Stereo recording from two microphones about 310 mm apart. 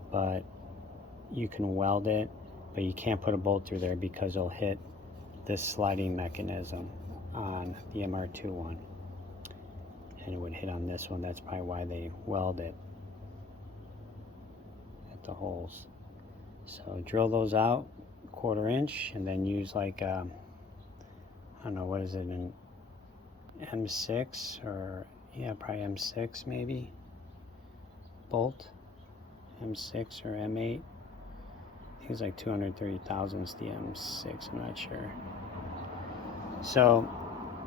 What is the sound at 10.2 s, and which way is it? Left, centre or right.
Speech, right.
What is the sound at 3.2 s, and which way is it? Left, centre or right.
Speech, right.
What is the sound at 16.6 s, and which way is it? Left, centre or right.
Speech, centre.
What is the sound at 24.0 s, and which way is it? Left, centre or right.
Speech, centre.